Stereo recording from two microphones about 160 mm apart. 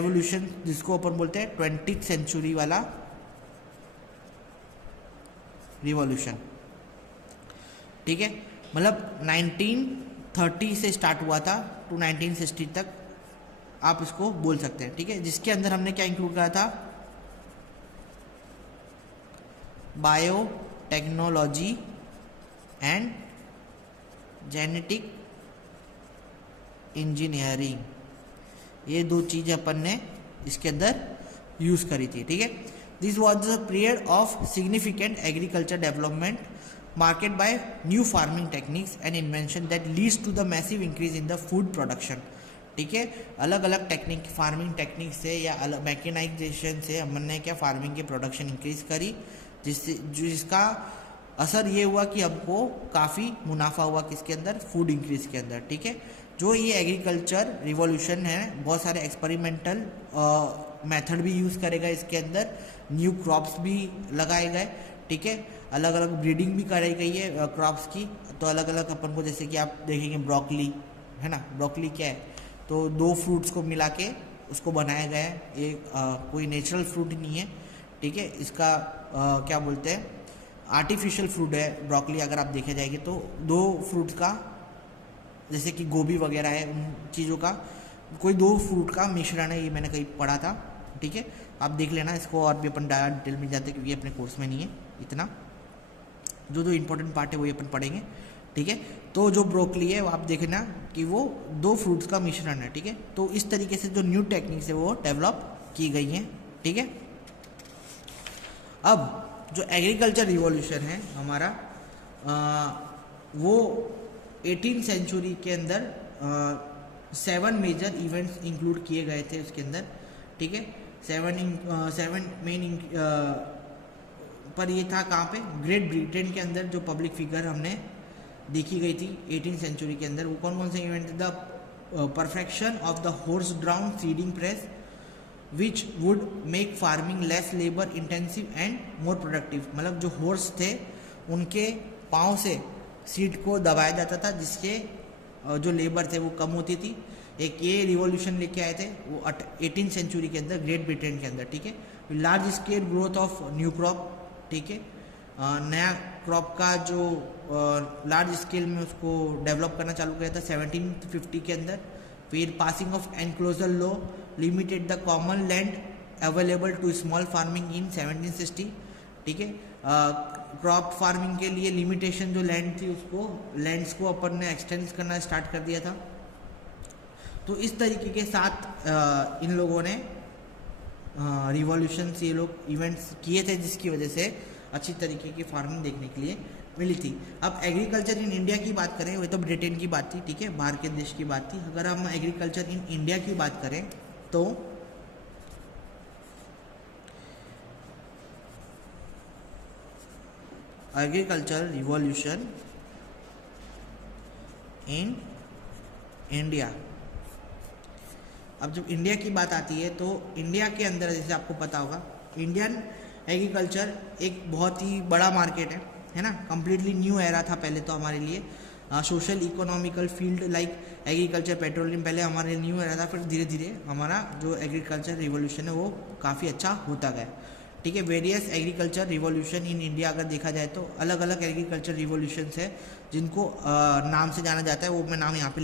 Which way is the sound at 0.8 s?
70° left (ahead or behind).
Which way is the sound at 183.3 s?
80° left.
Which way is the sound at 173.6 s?
90° left.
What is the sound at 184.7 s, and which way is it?
A woman's voice, 90° left.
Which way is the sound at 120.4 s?
90° left.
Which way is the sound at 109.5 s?
55° left (ahead or behind).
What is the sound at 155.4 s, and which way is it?
A man's voice, 90° left.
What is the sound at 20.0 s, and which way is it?
A woman's voice, 60° left (ahead or behind).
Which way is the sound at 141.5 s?
75° left (ahead or behind).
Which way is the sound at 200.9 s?
85° left.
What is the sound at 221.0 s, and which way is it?
A man's voice, 90° left.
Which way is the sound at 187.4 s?
90° left.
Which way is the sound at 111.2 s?
90° left.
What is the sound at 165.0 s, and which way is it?
A woman's voice, 90° left.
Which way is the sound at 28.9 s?
60° left (ahead or behind).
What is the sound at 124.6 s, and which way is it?
A man's voice, 90° left.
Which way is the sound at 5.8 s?
65° left (ahead or behind).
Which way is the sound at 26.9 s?
60° left (ahead or behind).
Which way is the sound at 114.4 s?
90° left.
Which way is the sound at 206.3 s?
85° left.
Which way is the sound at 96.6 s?
70° left (ahead or behind).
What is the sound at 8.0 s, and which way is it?
A man's voice, 65° left (ahead or behind).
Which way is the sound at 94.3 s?
75° left (ahead or behind).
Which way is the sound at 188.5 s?
85° left.